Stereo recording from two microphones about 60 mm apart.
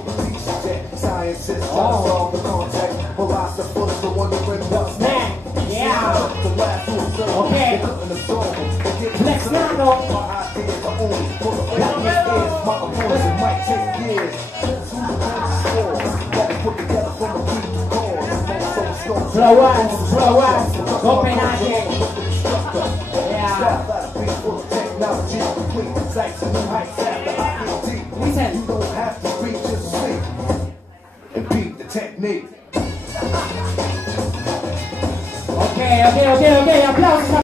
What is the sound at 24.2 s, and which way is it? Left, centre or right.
Music, left.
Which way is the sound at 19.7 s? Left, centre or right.
Left.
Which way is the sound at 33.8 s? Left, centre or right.
Left.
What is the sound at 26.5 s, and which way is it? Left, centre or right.
Music, left.